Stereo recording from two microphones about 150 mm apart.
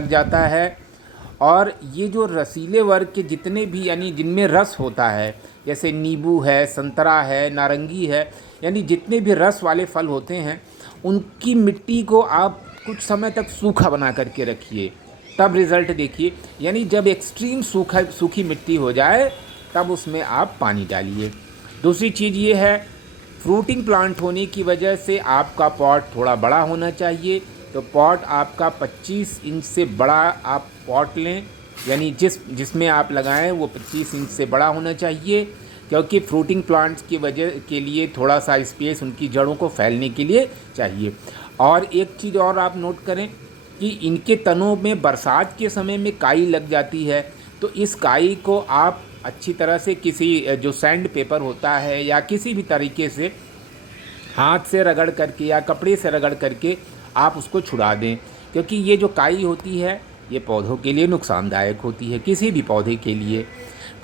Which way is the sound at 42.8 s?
30° right (ahead or behind).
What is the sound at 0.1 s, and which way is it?
Speech, 30° right (ahead or behind).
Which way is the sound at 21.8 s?
35° right (ahead or behind).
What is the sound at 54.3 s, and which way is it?
Speech, 45° right (ahead or behind).